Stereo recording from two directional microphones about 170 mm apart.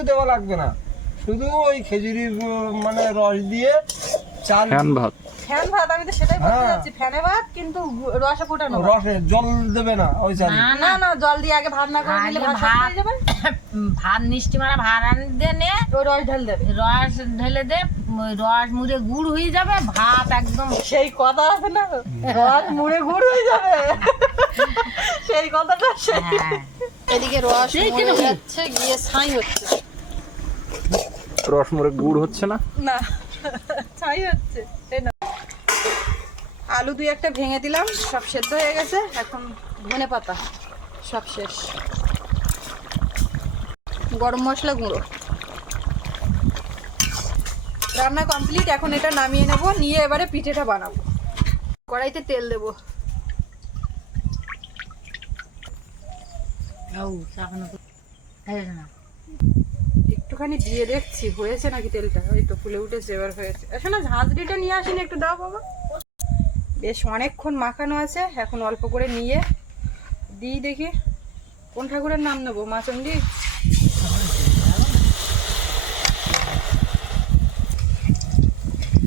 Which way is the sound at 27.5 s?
45° right (ahead or behind).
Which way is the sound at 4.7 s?
5° left (ahead or behind).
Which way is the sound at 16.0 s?
25° left (ahead or behind).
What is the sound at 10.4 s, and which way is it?
Speech, 25° right (ahead or behind).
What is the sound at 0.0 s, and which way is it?
Speech, 30° right (ahead or behind).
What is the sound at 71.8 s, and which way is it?
Speech, 20° right (ahead or behind).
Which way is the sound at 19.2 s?
20° right (ahead or behind).